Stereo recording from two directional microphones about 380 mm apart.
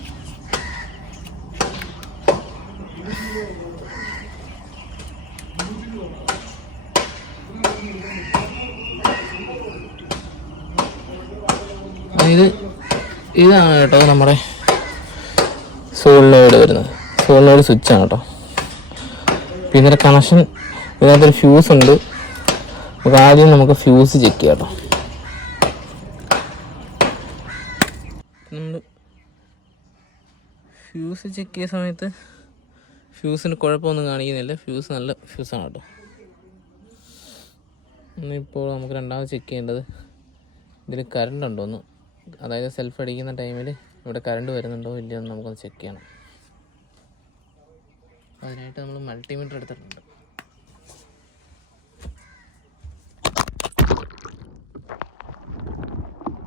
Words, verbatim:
ഇത് ഇതാണ് കേട്ടോ നമ്മുടെ സോളിനോയിഡ് വരുന്നത്. സോളിനോയിഡ് സ്വിച്ചാണ് കേട്ടോ. പിന്നെ കണക്ഷൻ ഇതിനകത്തൊരു ഫ്യൂസ് ഉണ്ട്. നമുക്ക് ആദ്യം നമുക്ക് ഫ്യൂസ് ചെക്ക് ചെയ്യാം കേട്ടോ. നമ്മൾ ഫ്യൂസ് ചെക്ക് ചെയ്യുന്ന സമയത്ത് ഫ്യൂസിന് കുഴപ്പമൊന്നും കാണിക്കുന്നില്ല. ഫ്യൂസ് നല്ല ഫ്യൂസാണ് കേട്ടോ. ഇപ്പോൾ നമുക്ക് രണ്ടാമത് ചെക്ക് ചെയ്യേണ്ടത് ഇതിൽ കറണ്ട് ഉണ്ടോയെന്ന്, അതായത് സെൽഫ് അടിക്കുന്ന ടൈമിൽ ഇവിടെ കറണ്ട് വരുന്നുണ്ടോ ഇല്ലയോ എന്ന് നമുക്കൊന്ന് ചെക്ക് ചെയ്യണം. അതിനായിട്ട് നമ്മൾ മൾട്ടിമീറ്റർ എടുത്തിട്ടുണ്ട്.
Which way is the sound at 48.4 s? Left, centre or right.
Left.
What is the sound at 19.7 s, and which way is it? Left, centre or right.
Speech, centre.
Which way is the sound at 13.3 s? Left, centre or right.
Left.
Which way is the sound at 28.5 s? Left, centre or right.
Centre.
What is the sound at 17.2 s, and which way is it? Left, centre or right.
Speech, centre.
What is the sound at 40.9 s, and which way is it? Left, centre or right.
Speech, centre.